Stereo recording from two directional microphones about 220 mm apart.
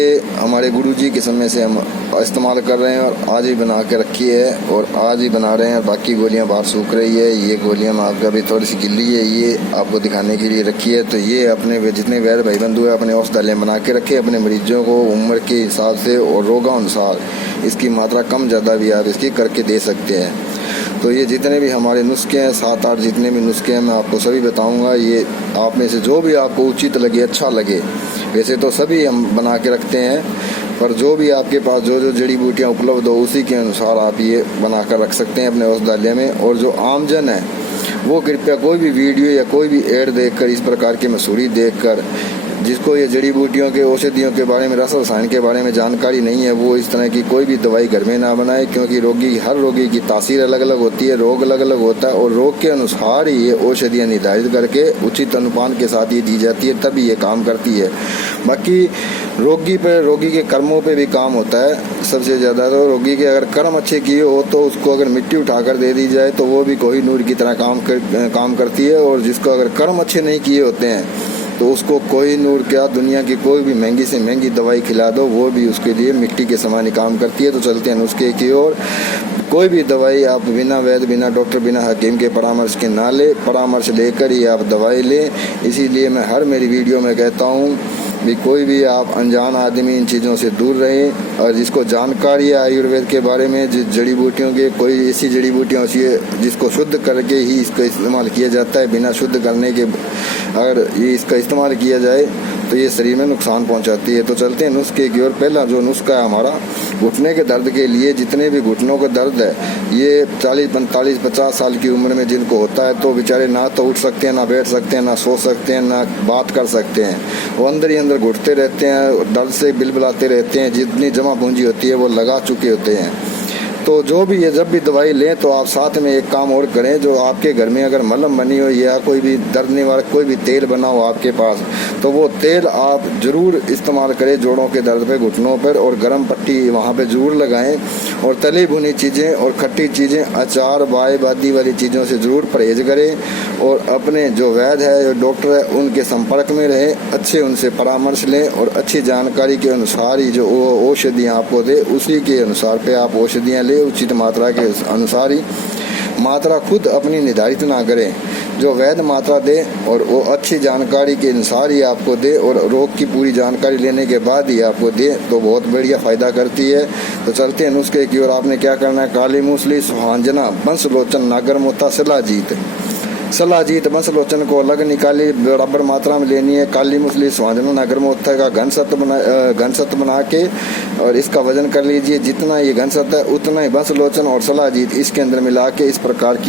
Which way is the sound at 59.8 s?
55° right (ahead or behind).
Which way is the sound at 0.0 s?
25° right (ahead or behind).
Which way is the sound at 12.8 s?
30° right (ahead or behind).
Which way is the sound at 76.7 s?
30° right (ahead or behind).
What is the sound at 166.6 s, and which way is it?
Speech, 25° right (ahead or behind).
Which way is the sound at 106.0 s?
30° right (ahead or behind).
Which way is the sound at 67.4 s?
30° right (ahead or behind).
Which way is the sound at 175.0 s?
30° right (ahead or behind).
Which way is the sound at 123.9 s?
30° right (ahead or behind).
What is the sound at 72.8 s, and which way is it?
Speech, 30° right (ahead or behind).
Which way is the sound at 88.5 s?
30° right (ahead or behind).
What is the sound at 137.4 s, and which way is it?
Speech, 30° right (ahead or behind).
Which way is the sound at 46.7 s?
30° right (ahead or behind).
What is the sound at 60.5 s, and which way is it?
Speech, 30° right (ahead or behind).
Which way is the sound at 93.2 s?
25° right (ahead or behind).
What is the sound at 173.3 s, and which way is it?
Speech, 30° right (ahead or behind).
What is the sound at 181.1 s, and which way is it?
Speech, 30° right (ahead or behind).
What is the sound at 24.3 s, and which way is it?
Speech, 25° right (ahead or behind).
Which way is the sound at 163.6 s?
25° right (ahead or behind).